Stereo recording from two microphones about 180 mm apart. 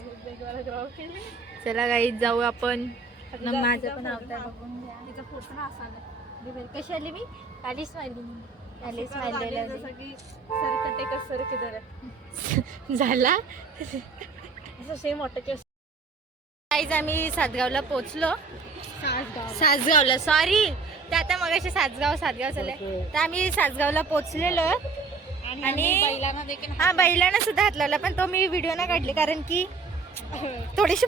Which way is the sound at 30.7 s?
Centre (ahead or behind).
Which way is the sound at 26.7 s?
15° left (ahead or behind).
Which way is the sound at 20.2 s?
Centre (ahead or behind).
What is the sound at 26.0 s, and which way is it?
Speech, 40° left (ahead or behind).